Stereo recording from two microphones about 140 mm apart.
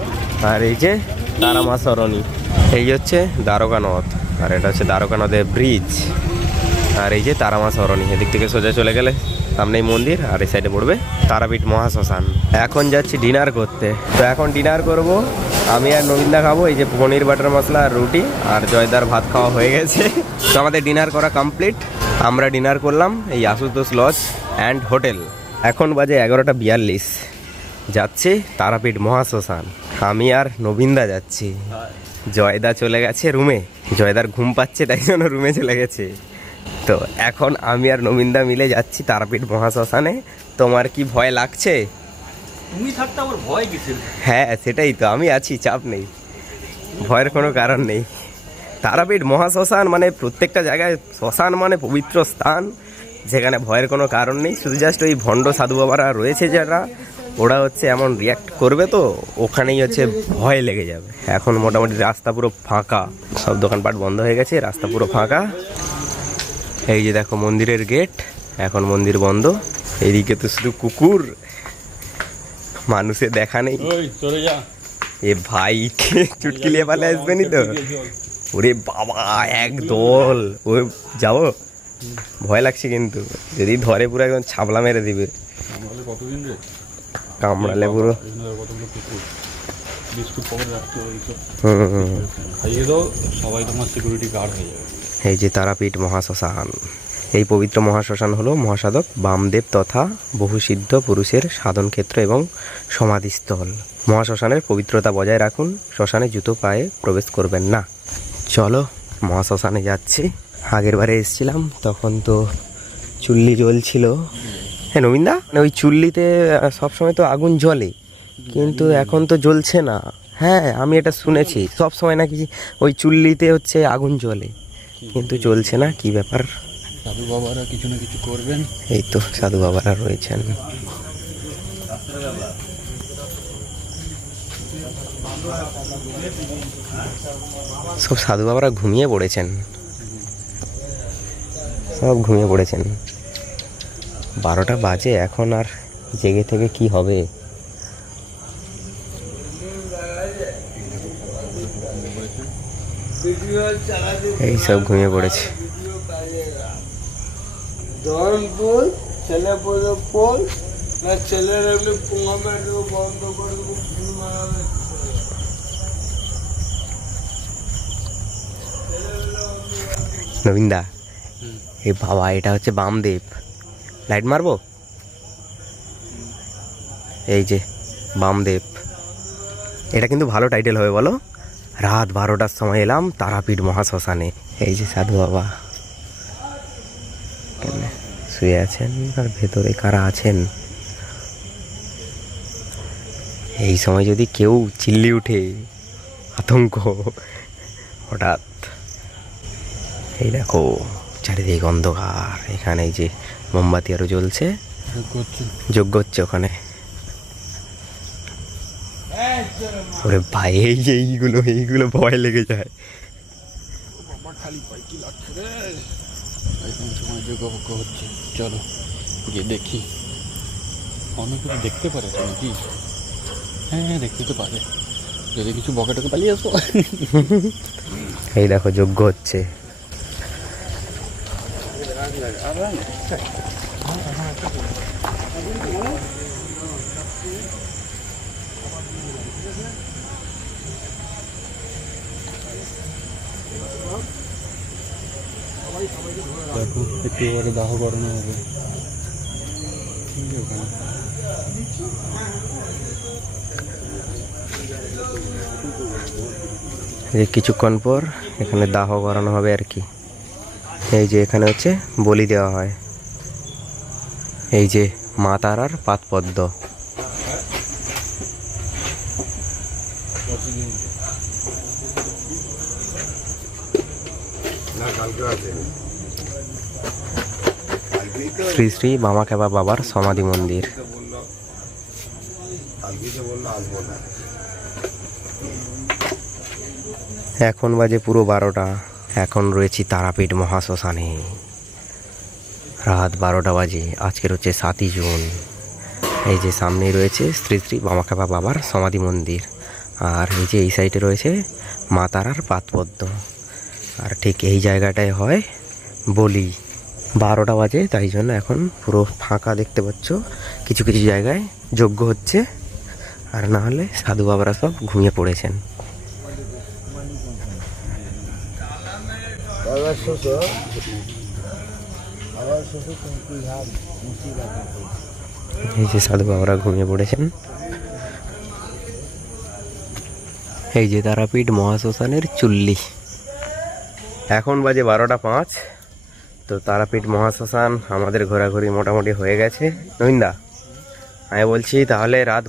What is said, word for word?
আর এই যে তারা মা সরণি, এই হচ্ছে দ্বারকা নদ, আর এটা হচ্ছে দ্বারকা নদের ব্রিজ। আর এই যে তারা মা সরণি, এদিক থেকে সোজা চলে গেলে সামনেই মন্দির, আর এই সাইডে পড়বে তারাপীঠ মহাশ্মশান। এখন যাচ্ছি ডিনার করতে। তো এখন ডিনার করব আমি আর নবীনদা খাবো এই যে পনির বাটার মশলা আর রুটি, আর জয়দার ভাত খাওয়া হয়ে গেছে। তো আমাদের ডিনার করা কমপ্লিট। আমরা ডিনার করলাম এই আশুতোষ লজ অ্যান্ড হোটেল। এখন বাজে এগারোটা বিয়াল্লিশ, যাচ্ছে তারাপীঠ মহাশ্মশান। আমি আর নবীনদা যাচ্ছি, জয়দা চলে গেছে রুমে, জয়দার ঘুম পাচ্ছে তাই জন্য রুমে চলে গেছে। তো এখন আমি আর নবীনদা মিলে যাচ্ছি তারাপীঠ মহাশ্মশানে। তোমার কি ভয় লাগছে? তুমি থাকতে আমার ভয় কিসের? হ্যাঁ সেটাই তো, আমি আছি, চাপ নেই, ভয়ের কোনো কারণ নেই। তারাপীঠ মহাশ্মশান মানে প্রত্যেকটা জায়গায় শ্মশান মানে পবিত্র স্থান, যেখানে ভয়ের কোনো কারণ নেই। শুধু জাস্ট ওই ভণ্ড সাধু বাবারা রয়েছে যারা, ওরা হচ্ছে এমন রিয়াক্ট করবে, তো ওখানেই হচ্ছে ভয় লেগে যাবে। এখন মোটামুটি রাস্তা পুরো ফাঁকা, সব দোকানপাট বন্ধ হয়ে গেছে, রাস্তা পুরো ফাঁকা। এই যে দেখো মন্দিরের গেট, এখন মন্দির বন্ধ। এইদিকে তো শুধু কুকুর, মানুষের দেখা নেই। এ ভাই চুটকি নিয়ে পালে আসবে নি তো? ওরে বাবা এক দল, ও যাবো, ভয় লাগছে কিন্তু, যদি ধরে পুরো একদম ছাবলা মেরে দিবে। কামড়ালে পুরো এই যে তারাপীঠ মহাশ্মশান। এই পবিত্র মহাশ্মশান হলো মহাসাধক বামদেব তথা বহু সিদ্ধ পুরুষের সাধন ক্ষেত্র এবং সমাধিস্থল। মহাশ্মশানের পবিত্রতা বজায় রাখুন, শ্মশানে জুতো পায়ে প্রবেশ করবেন না। চলো মহাশ্মশানে যাচ্ছি। আগের বারে এসেছিলাম তখন তো চুল্লি জ্বলছিল। হ্যাঁ নবীনদা, ওই চুল্লিতে সবসময় তো আগুন জ্বলে, কিন্তু এখন তো জ্বলছে না। হ্যাঁ আমি এটা শুনেছি, সব সময় নাকি ওই চুল্লিতে হচ্ছে আগুন জ্বলে, কিন্তু জ্বলছে না, কি ব্যাপার? সাধু বাবারা কিছু না কিছু করবেন। এই তো সাধু বাবারা রয়েছেন। সব সাধু বাবারা ঘুমিয়ে পড়েছেন, সব ঘুমিয়ে পড়েছেন। বারোটা বাজে, এখন আর জেগে থেকে কি হবে? এই সব ঘুমিয়ে পড়েছে। নবীনদা, এ বাবা এটা হচ্ছে বামদেব। লাইট মারবো? এই যে বামদেব, এটা কিন্তু ভালো টাইটেল হবে বলো। রাত বারোটার সময় এলাম তারাপীঠ মহাশ্মশানে। এই যে সাধু বাবা শুয়ে আছেন, আর ভেতরে কারা আছেন। এই সময় যদি কেউ চিল্লি উঠে, আতঙ্ক হঠাৎ। এই দেখো চারিদিকে অন্ধকার, এখানে এই যে মোমবাতি আরো জ্বলছে, যজ্ঞ হচ্ছে ওখানে। ওরে ভাই, এই যে এইগুলো এইগুলো ভয় লেগে যায়। চলো গিয়ে দেখি, অনেকে দেখতে পারে নাকি? হ্যাঁ দেখতে তো পারে, যদি কিছু বকেটাকে পালিয়ে আসো। এই দেখো যজ্ঞ হচ্ছে। দেখো একটু পরে দাহ করানো হবে। কিছুক্ষণ পর এখানে দাহ করানো হবে আর কি। এই যে এখানে হচ্ছে বলি দেওয়া হয়। এই যে মা তারার পাদপদ্ম। শ্রী শ্রী বামাখ্যাপা বাবার সমাধি মন্দির। এখন বাজে পুরো বারোটা। এখন রয়েছি তারাপীঠ মহাশ্মশানে। রাত বারোটা বাজে। আজকের হচ্ছে সাতই জুন। এই যে সামনেই রয়েছে শ্রী শ্রী বামাখ্যাপা বাবার সমাধি মন্দির, আর এই যে এই সাইডে রয়েছে মা তারার পাদপদ্ম। আর ঠিক এই জায়গাটায় হয় বলি। বারোটা বাজে, তাই জন্য এখন পুরো ফাঁকা দেখতে পাচ্ছ। কিছু কিছু জায়গায় যজ্ঞ হচ্ছে, আর না হলে সাধু বাবারা সব ঘুমিয়ে পড়েছেন। এই যে সাধু বাবারা ঘুমিয়ে পড়েছেন। এই যে তারাপীঠ মহাশ্মশানের চুল্লি। এখন বাজে বারোটা পাঁচ। তো তারাপীঠ মহাশ্মশান আমাদের ঘোরাঘুরি মোটামুটি হয়ে গেছে। নবীনদা, আমি বলছি তাহলে রাত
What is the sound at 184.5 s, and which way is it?
Speech, 15° right (ahead or behind).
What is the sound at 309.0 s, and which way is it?
Speech, 25° left (ahead or behind).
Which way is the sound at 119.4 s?
20° left (ahead or behind).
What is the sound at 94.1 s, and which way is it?
Speech, 60° right (ahead or behind).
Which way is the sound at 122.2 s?
25° left (ahead or behind).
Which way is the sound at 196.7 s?
25° left (ahead or behind).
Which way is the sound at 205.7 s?
10° left (ahead or behind).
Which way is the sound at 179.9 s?
20° left (ahead or behind).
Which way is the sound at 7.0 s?
Centre (ahead or behind).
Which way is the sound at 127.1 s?
55° right (ahead or behind).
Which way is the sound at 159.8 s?
35° left (ahead or behind).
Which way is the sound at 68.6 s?
5° left (ahead or behind).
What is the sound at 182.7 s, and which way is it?
Speech, 15° left (ahead or behind).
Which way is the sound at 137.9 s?
10° left (ahead or behind).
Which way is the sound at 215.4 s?
45° right (ahead or behind).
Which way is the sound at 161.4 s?
90° left.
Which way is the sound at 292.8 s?
5° left (ahead or behind).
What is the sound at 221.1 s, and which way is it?
Speech, 55° right (ahead or behind).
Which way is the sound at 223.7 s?
50° right (ahead or behind).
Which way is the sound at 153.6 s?
90° left.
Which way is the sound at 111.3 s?
35° left (ahead or behind).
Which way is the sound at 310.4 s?
30° left (ahead or behind).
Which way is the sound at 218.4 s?
60° right (ahead or behind).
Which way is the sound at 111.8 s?
45° left (ahead or behind).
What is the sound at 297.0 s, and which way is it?
Speech, centre (ahead or behind).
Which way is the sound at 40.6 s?
10° left (ahead or behind).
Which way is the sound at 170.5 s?
Centre (ahead or behind).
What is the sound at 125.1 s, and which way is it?
Speech, 15° left (ahead or behind).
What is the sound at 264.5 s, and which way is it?
Speech, 5° left (ahead or behind).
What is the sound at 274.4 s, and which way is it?
Cricket, 55° left (ahead or behind).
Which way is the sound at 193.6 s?
5° left (ahead or behind).